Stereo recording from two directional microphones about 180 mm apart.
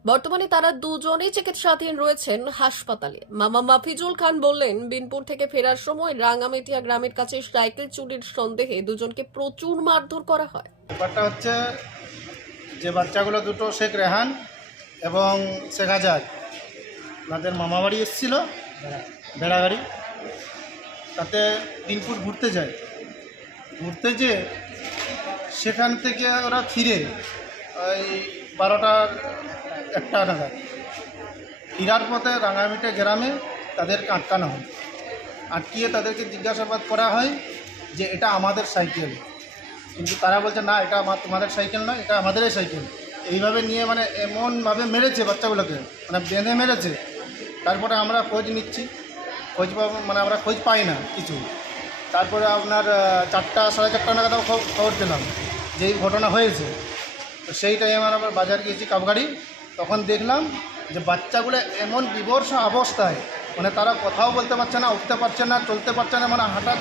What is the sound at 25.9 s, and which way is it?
A man's voice, 40° left (ahead or behind).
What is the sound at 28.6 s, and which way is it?
Speech, 10° left (ahead or behind).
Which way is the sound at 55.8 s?
5° left (ahead or behind).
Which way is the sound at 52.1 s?
15° left (ahead or behind).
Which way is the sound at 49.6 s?
10° left (ahead or behind).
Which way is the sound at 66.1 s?
10° left (ahead or behind).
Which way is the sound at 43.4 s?
10° left (ahead or behind).